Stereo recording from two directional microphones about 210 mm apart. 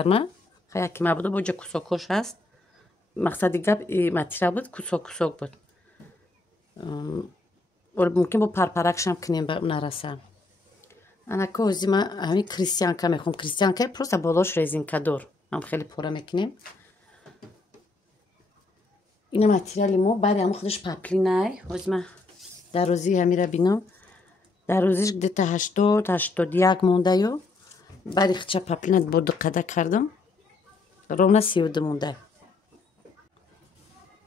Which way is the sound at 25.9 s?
10° left (ahead or behind).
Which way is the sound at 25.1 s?
35° left (ahead or behind).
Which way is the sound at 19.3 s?
30° left (ahead or behind).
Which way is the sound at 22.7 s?
30° left (ahead or behind).